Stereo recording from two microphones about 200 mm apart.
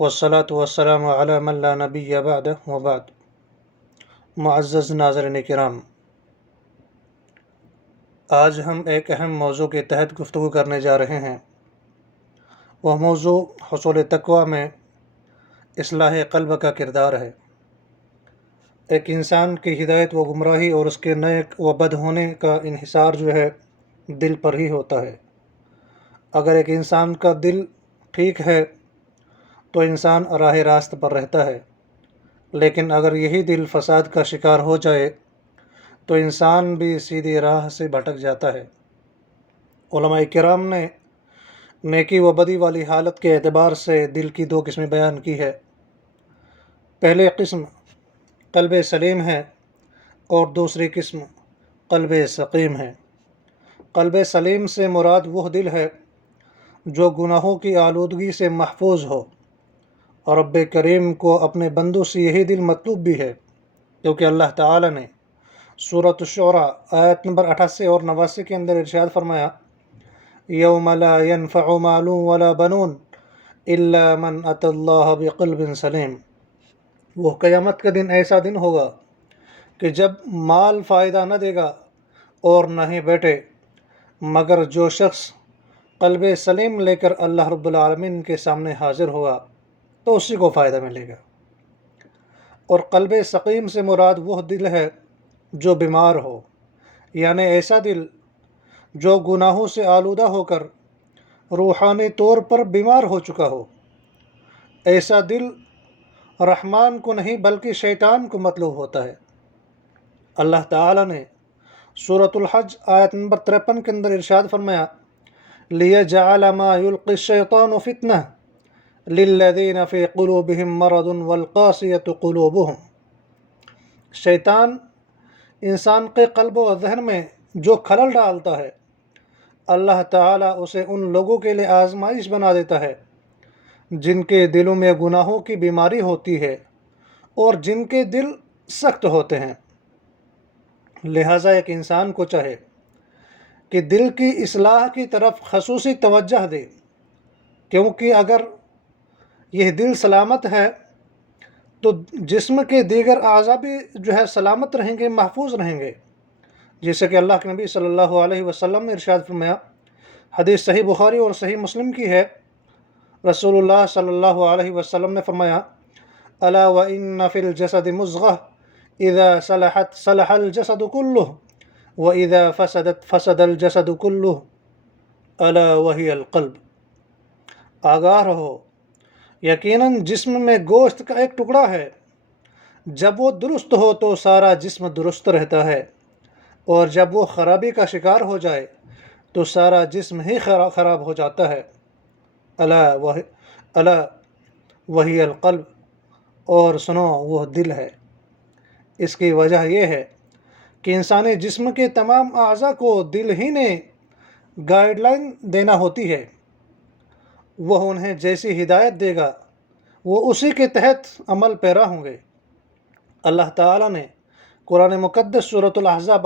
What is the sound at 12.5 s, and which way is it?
Speech, 30° right (ahead or behind).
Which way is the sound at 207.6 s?
35° right (ahead or behind).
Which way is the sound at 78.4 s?
35° right (ahead or behind).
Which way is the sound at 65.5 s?
30° right (ahead or behind).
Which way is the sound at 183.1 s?
35° right (ahead or behind).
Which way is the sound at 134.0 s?
35° right (ahead or behind).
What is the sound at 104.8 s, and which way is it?
A man's voice, 35° right (ahead or behind).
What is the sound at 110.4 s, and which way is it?
Speech, 35° right (ahead or behind).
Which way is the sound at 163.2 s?
35° right (ahead or behind).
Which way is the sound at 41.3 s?
30° right (ahead or behind).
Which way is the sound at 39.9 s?
30° right (ahead or behind).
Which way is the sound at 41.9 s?
30° right (ahead or behind).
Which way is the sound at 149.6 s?
35° right (ahead or behind).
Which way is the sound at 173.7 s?
35° right (ahead or behind).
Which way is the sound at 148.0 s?
35° right (ahead or behind).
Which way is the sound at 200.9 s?
30° right (ahead or behind).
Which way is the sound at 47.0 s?
30° right (ahead or behind).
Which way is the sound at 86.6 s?
35° right (ahead or behind).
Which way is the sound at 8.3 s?
35° right (ahead or behind).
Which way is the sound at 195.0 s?
35° right (ahead or behind).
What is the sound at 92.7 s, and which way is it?
A man's voice, 35° right (ahead or behind).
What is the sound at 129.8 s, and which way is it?
Speech, 35° right (ahead or behind).